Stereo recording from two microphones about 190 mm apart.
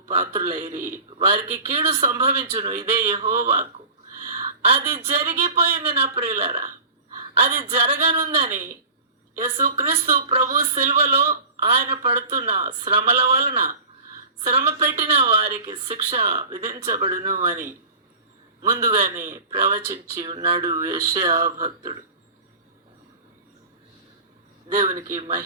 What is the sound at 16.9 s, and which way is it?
Speech, 35° right (ahead or behind).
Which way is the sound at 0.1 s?
35° right (ahead or behind).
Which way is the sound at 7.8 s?
35° right (ahead or behind).